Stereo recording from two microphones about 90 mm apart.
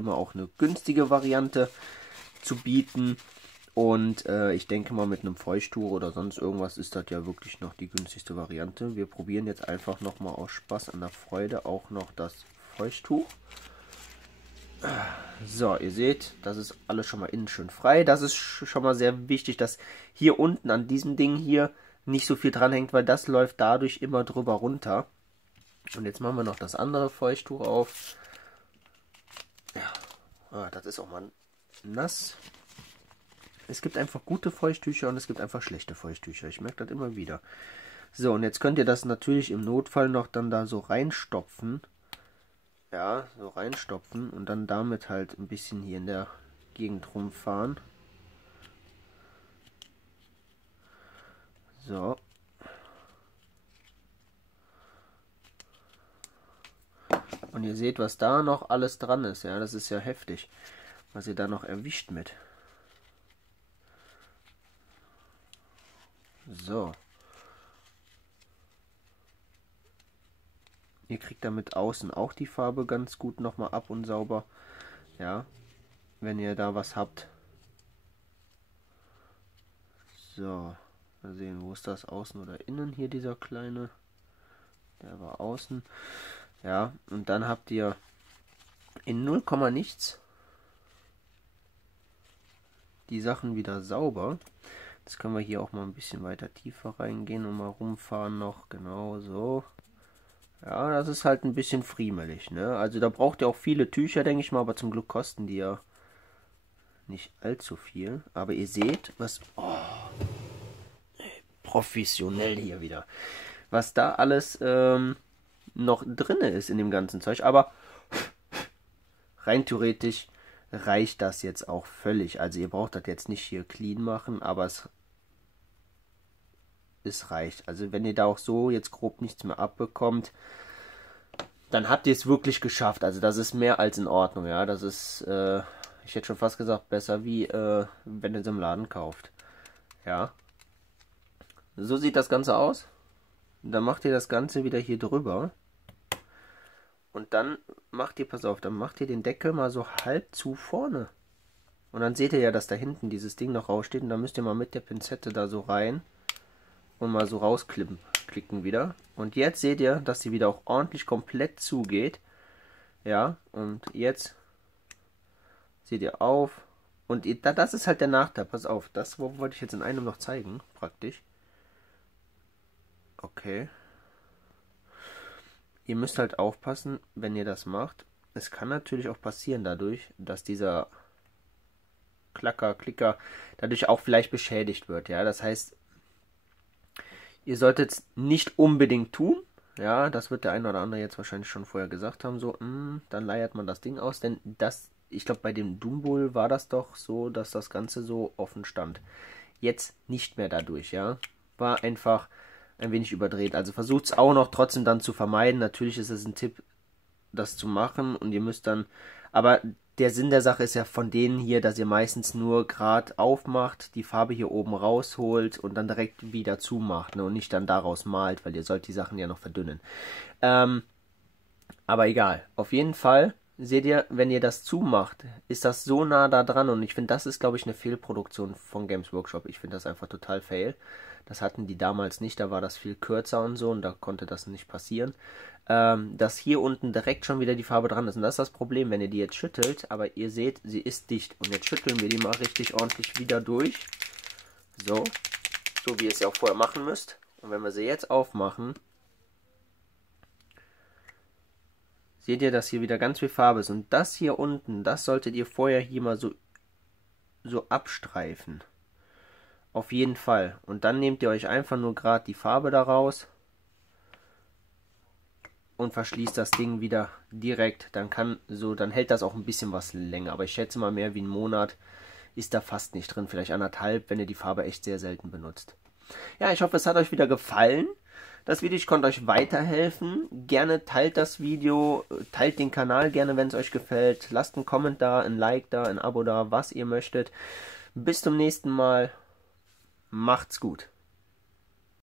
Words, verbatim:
immer auch eine günstige Variante zu bieten. Und äh, ich denke mal, mit einem Feuchttuch oder sonst irgendwas ist das ja wirklich noch die günstigste Variante. Wir probieren jetzt einfach nochmal aus Spaß an der Freude auch noch das Feuchttuch. So, ihr seht, das ist alles schon mal innen schön frei. Das ist schon mal sehr wichtig, dass hier unten an diesem Ding hier nicht so viel dran hängt, weil das läuft dadurch immer drüber runter. Und jetzt machen wir noch das andere Feuchttuch auf. Ja, ah, das ist auch mal nass. Es gibt einfach gute Feuchttücher und es gibt einfach schlechte Feuchttücher. Ich merke das immer wieder. So, und jetzt könnt ihr das natürlich im Notfall noch dann da so reinstopfen. Ja, so reinstopfen und dann damit halt ein bisschen hier in der Gegend rumfahren. So. Und ihr seht, was da noch alles dran ist. Ja, das ist ja heftig, was ihr da noch erwischt mit. So. Ihr kriegt damit außen auch die Farbe ganz gut nochmal ab und sauber. Ja, wenn ihr da was habt. So, mal sehen, wo ist das? Außen oder innen hier dieser kleine? Der war außen. Ja, und dann habt ihr in null Komma nichts die Sachen wieder sauber. Jetzt können wir hier auch mal ein bisschen weiter tiefer reingehen und mal rumfahren noch. Genau so. Ja, das ist halt ein bisschen friemelig, ne? Also da braucht ihr auch viele Tücher, denke ich mal, aber zum Glück kosten die ja nicht allzu viel. Aber ihr seht, was... Oh, professionell hier wieder. Was da alles ähm, noch drin ist in dem ganzen Zeug. Aber rein theoretisch reicht das jetzt auch völlig. Also ihr braucht das jetzt nicht hier clean machen, aber es, es reicht. Also wenn ihr da auch so jetzt grob nichts mehr abbekommt, dann habt ihr es wirklich geschafft. Also das ist mehr als in Ordnung. Ja, das ist, äh, ich hätte schon fast gesagt, besser wie äh, wenn ihr es im Laden kauft. Ja, so sieht das Ganze aus. Dann macht ihr das Ganze wieder hier drüber. Und dann macht ihr, pass auf, dann macht ihr den Deckel mal so halb zu vorne. Und dann seht ihr ja, dass da hinten dieses Ding noch raussteht. Und dann müsst ihr mal mit der Pinzette da so rein und mal so rausklippen, klicken wieder. Und jetzt seht ihr, dass sie wieder auch ordentlich komplett zugeht. Ja, und jetzt seht ihr auf. Und ihr, das ist halt der Nachteil, pass auf, das wollte ich jetzt in einem noch zeigen, praktisch. Okay. Ihr müsst halt aufpassen, wenn ihr das macht. Es kann natürlich auch passieren dadurch, dass dieser Klacker, Klicker dadurch auch vielleicht beschädigt wird. Ja, das heißt, ihr solltet es nicht unbedingt tun. Ja, das wird der eine oder andere jetzt wahrscheinlich schon vorher gesagt haben. So, mh, dann leiert man das Ding aus. Denn das, ich glaube, bei dem Doom war das doch so, dass das Ganze so offen stand. Jetzt nicht mehr dadurch. Ja, war einfach ein wenig überdreht. Also versucht es auch noch trotzdem dann zu vermeiden. Natürlich ist es ein Tipp, das zu machen. Und ihr müsst dann, aber der Sinn der Sache ist ja von denen hier, dass ihr meistens nur gerade aufmacht, die Farbe hier oben rausholt und dann direkt wieder zumacht, ne, und nicht dann daraus malt, weil ihr sollt die Sachen ja noch verdünnen. Ähm, aber egal. Auf jeden Fall seht ihr, wenn ihr das zumacht, ist das so nah da dran. Und ich finde, das ist, glaube ich, eine Fehlproduktion von Games Workshop. Ich finde das einfach total fail. Das hatten die damals nicht, da war das viel kürzer und so und da konnte das nicht passieren. Ähm, dass hier unten direkt schon wieder die Farbe dran ist. Und das ist das Problem, wenn ihr die jetzt schüttelt, aber ihr seht, sie ist dicht. Und jetzt schütteln wir die mal richtig ordentlich wieder durch. So, so wie ihr es ja auch vorher machen müsst. Und wenn wir sie jetzt aufmachen, seht ihr, dass hier wieder ganz viel Farbe ist. Und das hier unten, das solltet ihr vorher hier mal so, so abstreifen. Auf jeden Fall. Und dann nehmt ihr euch einfach nur gerade die Farbe daraus und verschließt das Ding wieder direkt. Dann kann so, dann hält das auch ein bisschen was länger. Aber ich schätze mal, mehr wie einen Monat ist da fast nicht drin. Vielleicht anderthalb, wenn ihr die Farbe echt sehr selten benutzt. Ja, ich hoffe, es hat euch wieder gefallen. Das Video, ich konnte euch weiterhelfen. Gerne teilt das Video, teilt den Kanal gerne, wenn es euch gefällt. Lasst einen Kommentar, ein Like da, ein Abo da, was ihr möchtet. Bis zum nächsten Mal. Macht's gut.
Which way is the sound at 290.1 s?
30° right (ahead or behind).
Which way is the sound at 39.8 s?
25° right (ahead or behind).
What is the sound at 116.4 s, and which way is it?
Speech, 20° right (ahead or behind).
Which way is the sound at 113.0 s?
35° right (ahead or behind).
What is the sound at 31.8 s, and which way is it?
Speech, 40° right (ahead or behind).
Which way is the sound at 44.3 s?
30° right (ahead or behind).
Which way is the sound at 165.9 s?
30° right (ahead or behind).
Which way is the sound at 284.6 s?
25° right (ahead or behind).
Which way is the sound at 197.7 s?
20° right (ahead or behind).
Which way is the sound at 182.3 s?
30° right (ahead or behind).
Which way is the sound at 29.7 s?
70° right (ahead or behind).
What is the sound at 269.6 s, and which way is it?
Speech, 40° right (ahead or behind).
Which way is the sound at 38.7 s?
45° right (ahead or behind).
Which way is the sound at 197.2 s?
5° right (ahead or behind).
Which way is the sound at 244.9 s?
30° right (ahead or behind).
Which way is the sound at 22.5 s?
25° right (ahead or behind).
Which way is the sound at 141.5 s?
40° right (ahead or behind).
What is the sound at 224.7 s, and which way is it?
Speech, 35° right (ahead or behind).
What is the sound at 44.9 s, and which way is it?
Speech, 25° right (ahead or behind).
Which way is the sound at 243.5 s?
15° right (ahead or behind).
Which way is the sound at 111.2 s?
90° right.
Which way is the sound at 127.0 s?
30° right (ahead or behind).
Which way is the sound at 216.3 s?
50° right (ahead or behind).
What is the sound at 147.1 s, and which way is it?
Speech, 25° right (ahead or behind).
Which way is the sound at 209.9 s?
40° right (ahead or behind).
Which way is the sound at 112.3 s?
65° right (ahead or behind).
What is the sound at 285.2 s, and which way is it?
Speech, 35° right (ahead or behind).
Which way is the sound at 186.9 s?
20° right (ahead or behind).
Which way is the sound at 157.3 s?
25° right (ahead or behind).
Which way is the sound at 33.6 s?
40° right (ahead or behind).